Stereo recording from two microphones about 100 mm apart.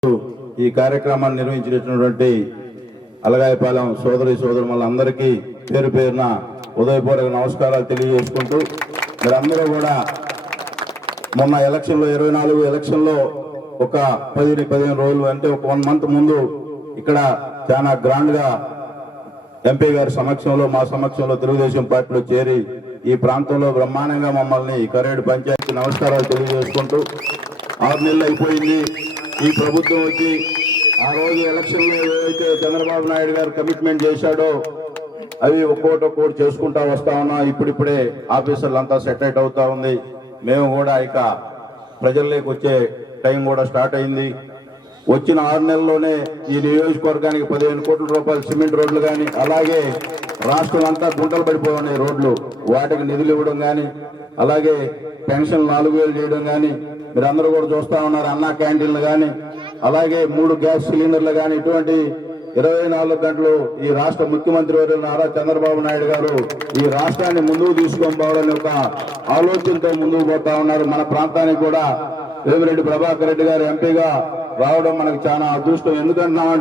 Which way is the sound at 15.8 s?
50° right (ahead or behind).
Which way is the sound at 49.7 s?
45° right (ahead or behind).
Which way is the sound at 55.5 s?
45° left (ahead or behind).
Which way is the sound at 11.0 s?
60° right (ahead or behind).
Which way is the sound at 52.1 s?
45° left (ahead or behind).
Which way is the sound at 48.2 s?
35° right (ahead or behind).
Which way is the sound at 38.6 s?
40° right (ahead or behind).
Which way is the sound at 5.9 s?
45° right (ahead or behind).